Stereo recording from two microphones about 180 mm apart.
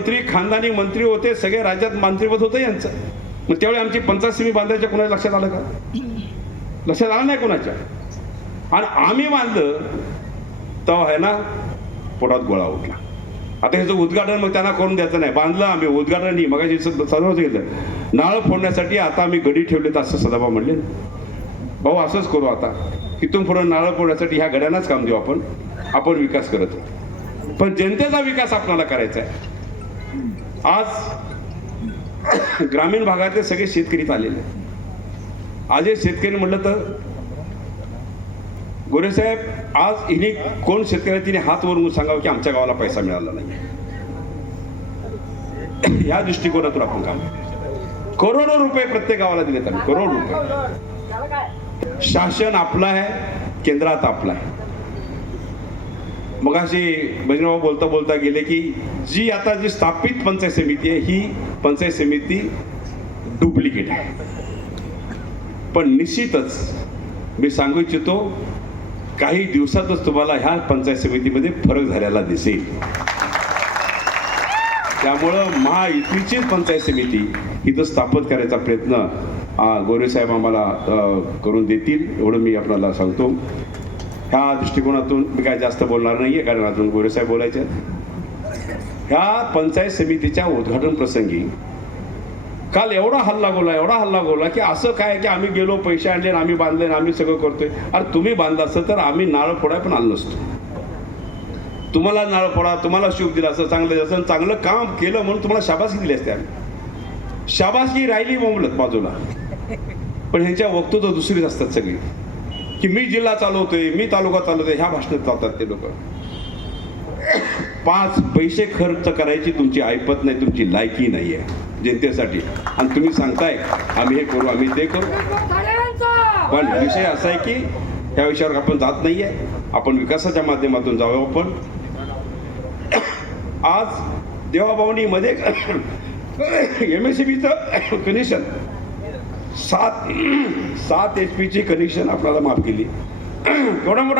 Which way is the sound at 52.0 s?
45° left (ahead or behind).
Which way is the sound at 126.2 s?
45° left (ahead or behind).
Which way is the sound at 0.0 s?
45° left (ahead or behind).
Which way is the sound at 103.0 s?
45° left (ahead or behind).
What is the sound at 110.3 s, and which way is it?
A man's voice, 45° left (ahead or behind).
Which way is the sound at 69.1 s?
45° left (ahead or behind).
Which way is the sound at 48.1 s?
45° left (ahead or behind).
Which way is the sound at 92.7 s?
45° left (ahead or behind).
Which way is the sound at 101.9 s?
45° left (ahead or behind).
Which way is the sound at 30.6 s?
45° left (ahead or behind).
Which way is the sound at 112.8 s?
45° left (ahead or behind).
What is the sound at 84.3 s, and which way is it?
A man's voice, 45° left (ahead or behind).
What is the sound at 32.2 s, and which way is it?
A man's voice, 45° left (ahead or behind).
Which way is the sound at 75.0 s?
50° left (ahead or behind).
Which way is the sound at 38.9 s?
45° left (ahead or behind).